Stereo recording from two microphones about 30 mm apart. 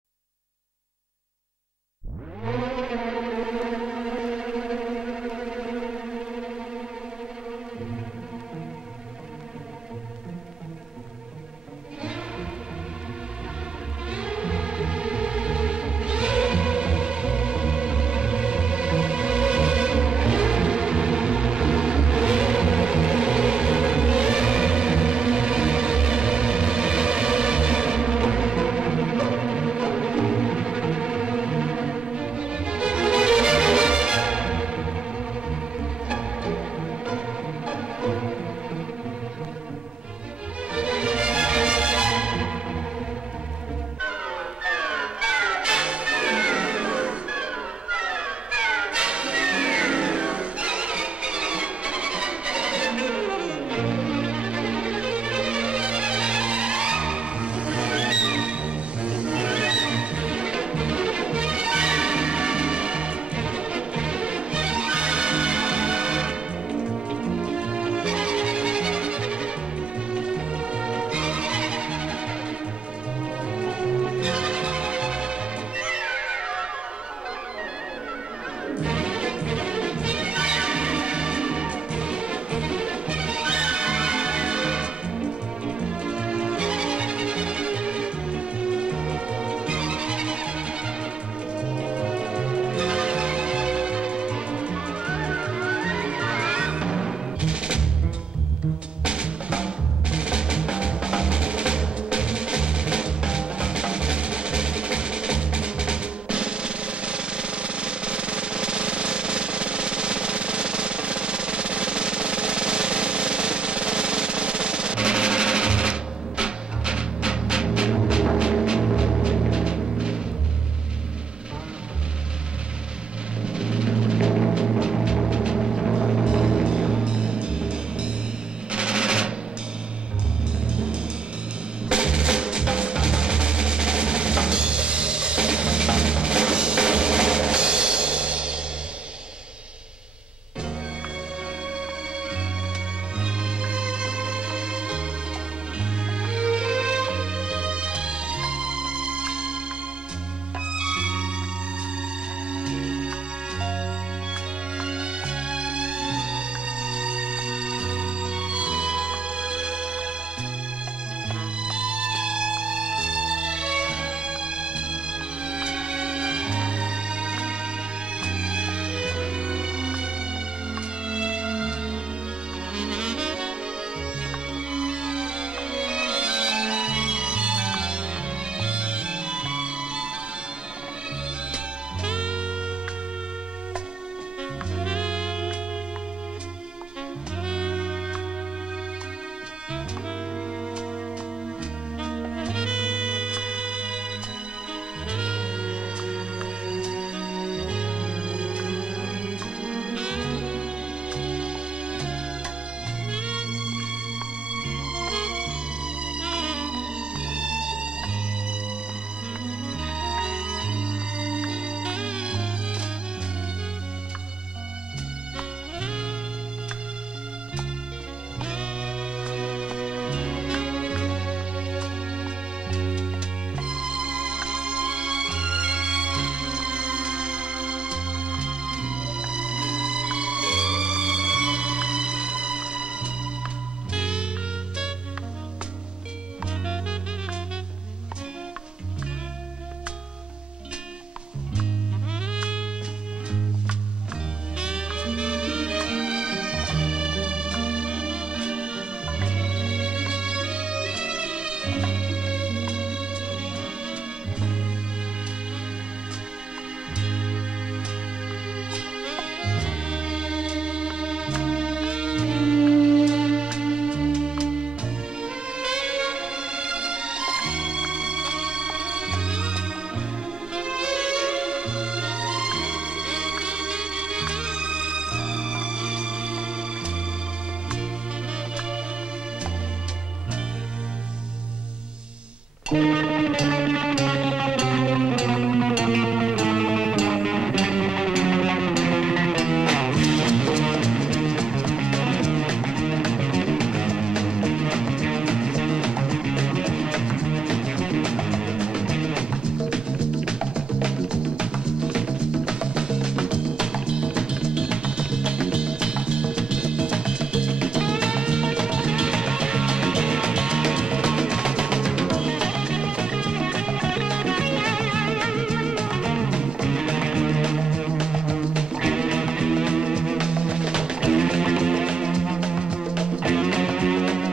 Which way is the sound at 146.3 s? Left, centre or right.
Right.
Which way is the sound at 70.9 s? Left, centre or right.
Right.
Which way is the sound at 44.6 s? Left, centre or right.
Right.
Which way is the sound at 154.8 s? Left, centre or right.
Right.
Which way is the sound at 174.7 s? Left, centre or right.
Right.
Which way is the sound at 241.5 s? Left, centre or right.
Right.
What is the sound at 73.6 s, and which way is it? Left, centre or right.
Music, right.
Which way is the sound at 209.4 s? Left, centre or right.
Right.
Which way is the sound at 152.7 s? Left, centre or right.
Right.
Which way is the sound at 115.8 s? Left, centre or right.
Right.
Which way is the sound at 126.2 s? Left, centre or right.
Right.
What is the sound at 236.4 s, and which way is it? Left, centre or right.
Music, right.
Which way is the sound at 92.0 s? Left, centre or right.
Right.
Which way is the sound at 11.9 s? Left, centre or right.
Right.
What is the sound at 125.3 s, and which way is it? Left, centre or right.
Vehicle, right.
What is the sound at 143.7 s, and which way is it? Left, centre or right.
Music, right.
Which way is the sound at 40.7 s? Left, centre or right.
Right.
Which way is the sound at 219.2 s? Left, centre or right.
Right.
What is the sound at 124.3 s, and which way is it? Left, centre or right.
Music, right.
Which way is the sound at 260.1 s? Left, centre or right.
Right.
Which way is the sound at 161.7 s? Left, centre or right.
Right.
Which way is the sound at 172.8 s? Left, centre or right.
Right.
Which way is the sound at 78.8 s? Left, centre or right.
Right.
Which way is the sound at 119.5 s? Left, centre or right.
Right.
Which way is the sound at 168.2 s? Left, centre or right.
Right.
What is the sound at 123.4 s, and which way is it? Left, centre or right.
Music, right.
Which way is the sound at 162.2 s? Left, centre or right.
Right.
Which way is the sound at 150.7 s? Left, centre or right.
Right.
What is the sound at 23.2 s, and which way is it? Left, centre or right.
Vehicle, right.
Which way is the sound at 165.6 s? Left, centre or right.
Right.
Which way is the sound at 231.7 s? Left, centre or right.
Right.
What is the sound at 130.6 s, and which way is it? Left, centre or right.
Music, right.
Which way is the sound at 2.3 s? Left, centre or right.
Right.